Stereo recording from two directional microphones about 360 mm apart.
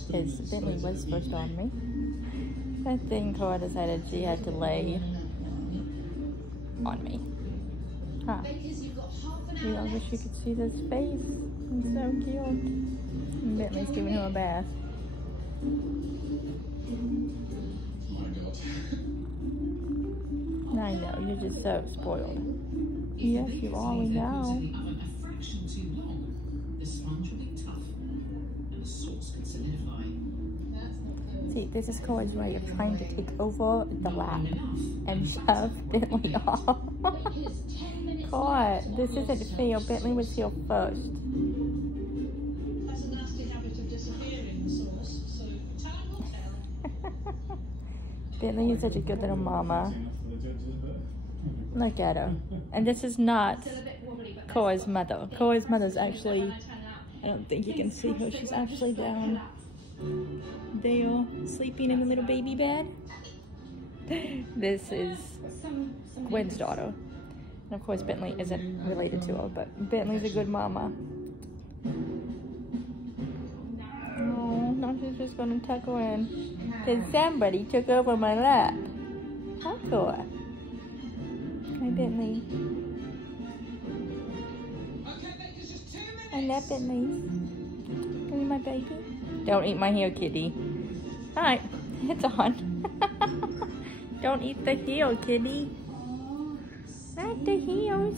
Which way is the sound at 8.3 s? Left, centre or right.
Centre.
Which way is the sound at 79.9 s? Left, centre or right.
Centre.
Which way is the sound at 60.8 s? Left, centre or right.
Centre.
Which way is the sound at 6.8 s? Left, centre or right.
Centre.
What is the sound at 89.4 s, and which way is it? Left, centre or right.
A woman's voice, centre.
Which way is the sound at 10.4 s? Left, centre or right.
Centre.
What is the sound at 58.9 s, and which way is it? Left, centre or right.
A woman's voice, centre.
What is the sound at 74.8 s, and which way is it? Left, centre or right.
A woman's voice, centre.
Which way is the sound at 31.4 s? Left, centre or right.
Centre.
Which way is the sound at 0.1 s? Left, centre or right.
Centre.